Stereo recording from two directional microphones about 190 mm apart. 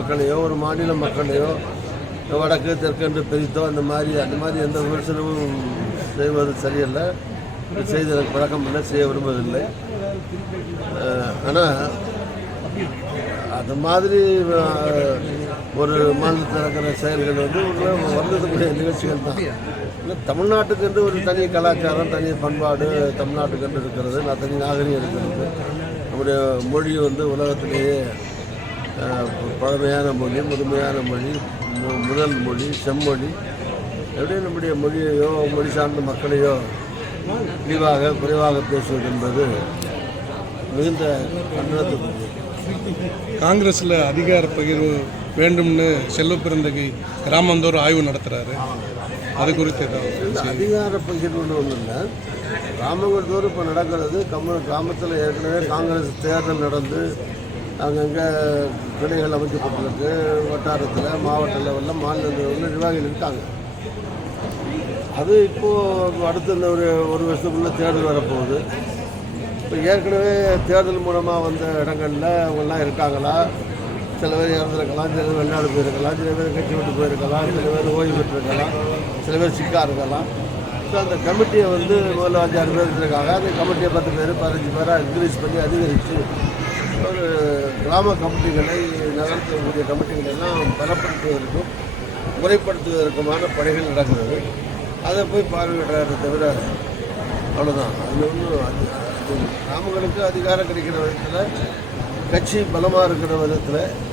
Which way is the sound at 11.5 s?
15° right (ahead or behind).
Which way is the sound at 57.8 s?
15° right (ahead or behind).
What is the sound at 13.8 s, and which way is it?
A man's voice, 15° right (ahead or behind).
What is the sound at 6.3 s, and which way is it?
A man's voice, 15° right (ahead or behind).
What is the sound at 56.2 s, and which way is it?
Speech, 15° right (ahead or behind).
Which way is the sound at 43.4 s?
40° right (ahead or behind).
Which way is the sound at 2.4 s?
5° right (ahead or behind).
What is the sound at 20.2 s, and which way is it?
A man's voice, 10° right (ahead or behind).